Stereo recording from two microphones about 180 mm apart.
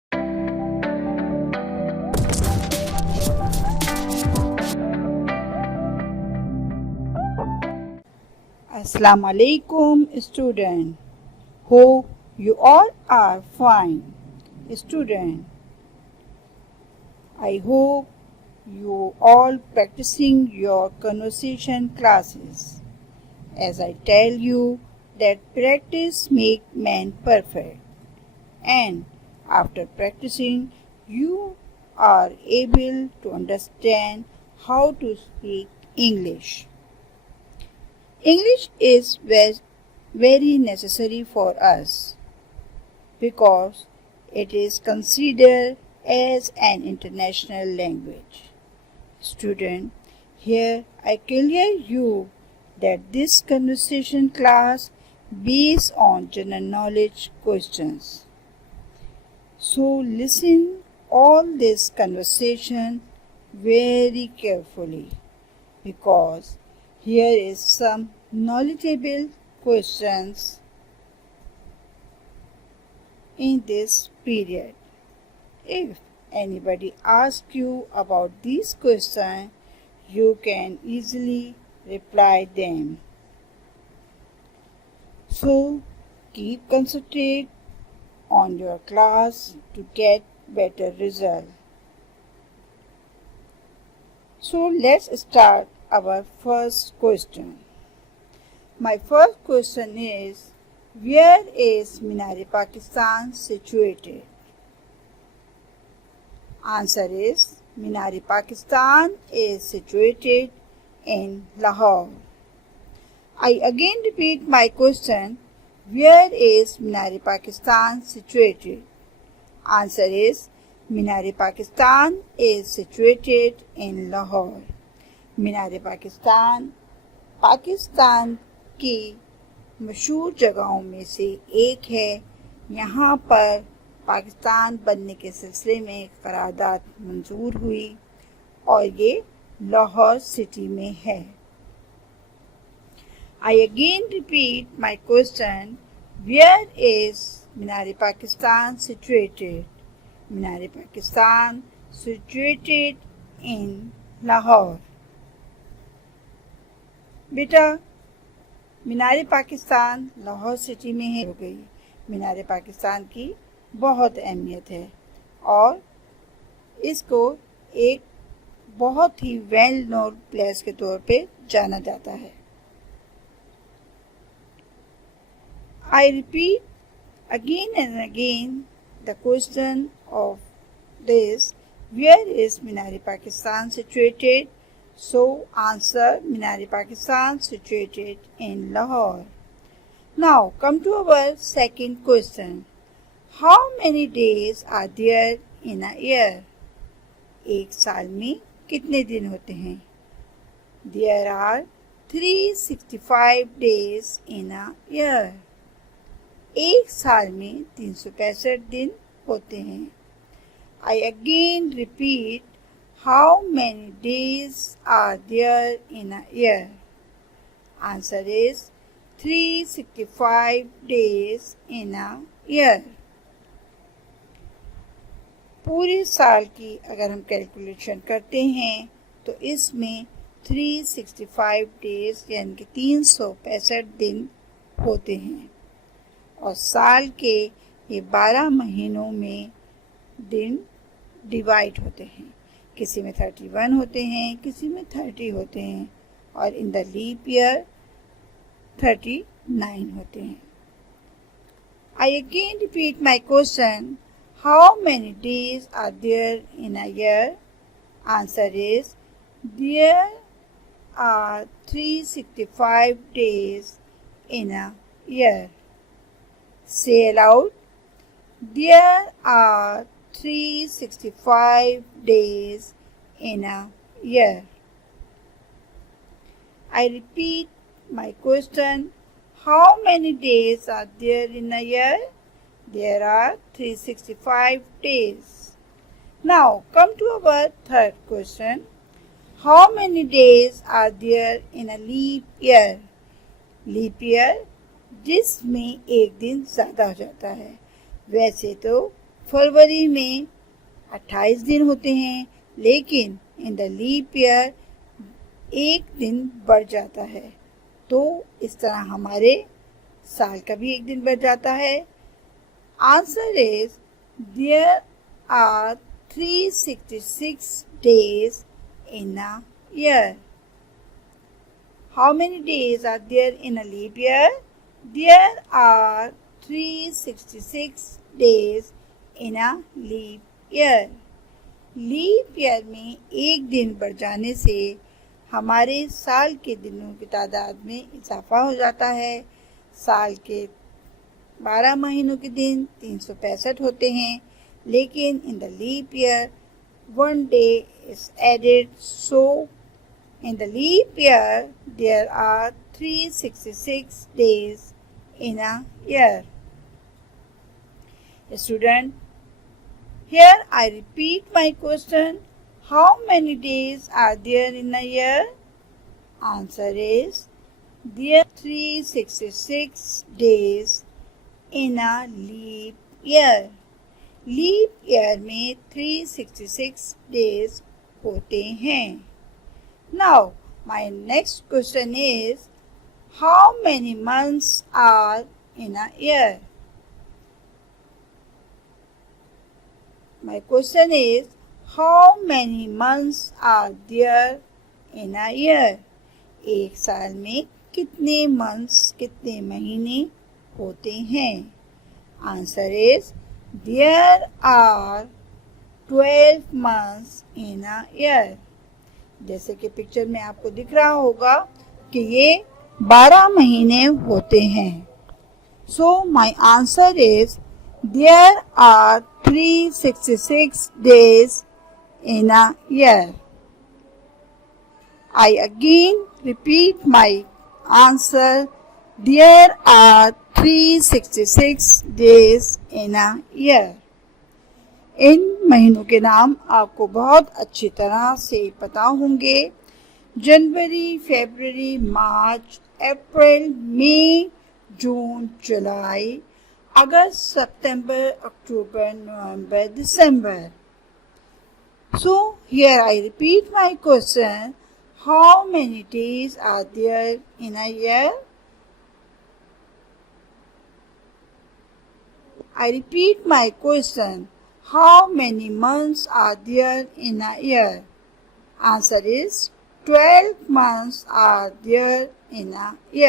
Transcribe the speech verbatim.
Assalamu alaikum student. Hope you all are fine. Student, I hope you all practicing your conversation classes. As I tell you that practice make man perfect, and after practicing you are able to understand how to speak English. English is very necessary for us because it is considered as an international language. Student, here I clear you that this conversation class based on general knowledge questions. So listen all this conversation very carefully because here is some knowledgeable questions in this period. If anybody asks you about these questions, you can easily reply them. So keep concentrate on your class to get better result. So let's start our first question. My first question is, where is Minar-e-Pakistan situated? Answer is, Minar-e-Pakistan is situated in Lahore. I again repeat my question, where is Minar-e-Pakistan situated? Answer is, Minar-e-Pakistan is situated in Lahore. मीनार-ए-पाकिस्तान Pakistan की मशहूर जगहों में से एक है। यहाँ पर पाकिस्तान बनने के सिलसिले में करारदाद मंजूर हुई और ये लाहौर सिटी में है। I again repeat my question, where is Minar-e-Pakistan situated? Minar-e-Pakistan situated in Lahore. बेटा मीनार-ए-पाकिस्तान लाहौर सिटी में है हो गई। मीनार-ए-पाकिस्तान की बहुत अहमियत है और इसको एक बहुत ही वेल नोन प्लेस के तौर पे जाना जाता है। I repeat again and again the question of this, where is Minar-e-Pakistan situated? So answer, Minar-e-Pakistan situated in Lahore. Now come to our second question. How many days are there in a year? एक साल में कितने दिन होते हैं? There are three hundred sixty-five days in a year. एक साल में तीन सौ पैंसठ दिन होते हैं। I again repeat, how many days are there in a year? Answer is three hundred sixty-five days in a year. पूरे साल की अगर हम कैलकुलेशन करते हैं तो इसमें तीन सौ पैंसठ डेज यानी कि तीन सौ पैंसठ दिन होते हैं और साल के ये बारह महीनों में दिन डिवाइड होते हैं, किसी में थर्टी वन होते हैं, किसी में थर्टी होते हैं, और in the leap year thirty nine होते हैं। I again repeat my question, how many days are there in a year? Answer is, there are three hundred sixty-five days in a year. Say aloud, there are three hundred sixty-five days in a year. I repeat my question, how many days are there in a year? There are three hundred sixty-five days. Now come to our third question. How many days are there in a leap year? Leap year जिसमें एक दिन ज़्यादा हो जाता है। वैसे तो फरवरी में अट्ठाईस दिन होते हैं, लेकिन इन द लीप ईयर एक दिन बढ़ जाता है। तो इस तरह हमारे साल का भी एक दिन बढ़ जाता है। Answer is, there are three hundred sixty-six days in a year. How many days are there in a leap year? There are three hundred sixty-six days in a leap year. Leap year में एक दिन बढ़ जाने से हमारे साल के दिनों की तादाद में इजाफा हो जाता है। साल के बारह महीनों के दिन तीन सौ पैंसठ होते हैं, लेकिन in the leap year one day is added, so in the leap year there are three hundred sixty-six days in a year. Student, here I repeat my question. How many days are there in a year? Answer is, there are three hundred sixty-six days in a leap year. Leap year में three hundred sixty-six days होते हैं। Now, my next question is, how many months are in a year? My question is, how many months are there in a year? एक साल में कितने months, कितने महीने होते हैं? Answer is, there are twelve months in a year. जैसे कि पिक्चर में आपको दिख रहा होगा कि ये बारह महीने होते हैं। So my answer is, there are three hundred sixty-six days in a year. I again repeat my answer. There are three hundred sixty-six days in a year. इन महीनों के नाम आपको बहुत अच्छी तरह से पता होंगे। जनवरी, फरवरी, मार्च, अप्रैल, मई, जून, जुलाई, अगस्त, सितंबर, अक्टूबर, नवंबर, दिसंबर. So here I repeat my question. How many days are there in a year? I repeat my question. How many months are there in a year? Answer is, twelve months are there in a year.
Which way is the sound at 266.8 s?
35° left (ahead or behind).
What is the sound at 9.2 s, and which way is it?
A woman's voice, 45° left (ahead or behind).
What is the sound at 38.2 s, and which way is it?
Speech, 45° left (ahead or behind).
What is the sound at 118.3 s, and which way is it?
A woman's voice, 30° left (ahead or behind).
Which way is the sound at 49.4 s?
50° left (ahead or behind).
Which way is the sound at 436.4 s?
35° left (ahead or behind).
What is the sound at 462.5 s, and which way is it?
A woman's voice, 30° left (ahead or behind).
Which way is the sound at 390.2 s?
30° left (ahead or behind).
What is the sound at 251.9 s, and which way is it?
A woman's voice, 35° left (ahead or behind).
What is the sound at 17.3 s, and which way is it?
A woman's voice, 40° left (ahead or behind).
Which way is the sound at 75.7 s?
40° left (ahead or behind).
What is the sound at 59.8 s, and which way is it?
Speech, 50° left (ahead or behind).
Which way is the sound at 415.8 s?
25° left (ahead or behind).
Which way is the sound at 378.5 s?
40° left (ahead or behind).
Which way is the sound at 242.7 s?
30° left (ahead or behind).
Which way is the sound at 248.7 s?
35° left (ahead or behind).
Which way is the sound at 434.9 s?
30° left (ahead or behind).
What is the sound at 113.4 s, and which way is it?
A woman's voice, 30° left (ahead or behind).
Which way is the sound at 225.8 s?
35° left (ahead or behind).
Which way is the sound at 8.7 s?
30° left (ahead or behind).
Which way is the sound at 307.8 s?
30° left (ahead or behind).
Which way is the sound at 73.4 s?
55° left (ahead or behind).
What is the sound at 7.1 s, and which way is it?
Music, centre (ahead or behind).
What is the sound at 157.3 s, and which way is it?
A woman's voice, 35° left (ahead or behind).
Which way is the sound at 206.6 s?
30° left (ahead or behind).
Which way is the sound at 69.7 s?
50° left (ahead or behind).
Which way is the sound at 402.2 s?
30° left (ahead or behind).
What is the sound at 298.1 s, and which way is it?
A woman's voice, 35° left (ahead or behind).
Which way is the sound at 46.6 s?
40° left (ahead or behind).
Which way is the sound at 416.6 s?
20° left (ahead or behind).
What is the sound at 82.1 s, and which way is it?
Speech, 50° left (ahead or behind).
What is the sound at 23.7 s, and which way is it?
Speech, 35° left (ahead or behind).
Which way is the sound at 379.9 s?
30° left (ahead or behind).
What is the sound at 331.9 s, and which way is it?
A woman's voice, 30° left (ahead or behind).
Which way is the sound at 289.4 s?
25° left (ahead or behind).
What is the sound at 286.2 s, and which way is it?
A woman's voice, 30° left (ahead or behind).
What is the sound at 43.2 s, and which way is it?
Speech, 40° left (ahead or behind).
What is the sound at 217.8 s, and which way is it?
A woman's voice, 35° left (ahead or behind).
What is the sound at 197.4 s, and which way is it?
A woman's voice, 30° left (ahead or behind).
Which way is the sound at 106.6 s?
25° left (ahead or behind).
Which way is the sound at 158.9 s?
30° left (ahead or behind).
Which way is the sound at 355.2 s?
35° left (ahead or behind).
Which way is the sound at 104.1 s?
35° left (ahead or behind).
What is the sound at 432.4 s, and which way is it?
Female singing, 50° left (ahead or behind).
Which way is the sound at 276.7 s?
35° left (ahead or behind).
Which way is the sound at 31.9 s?
35° left (ahead or behind).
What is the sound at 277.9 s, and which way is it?
A woman's voice, 30° left (ahead or behind).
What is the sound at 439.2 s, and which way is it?
Female singing, 30° left (ahead or behind).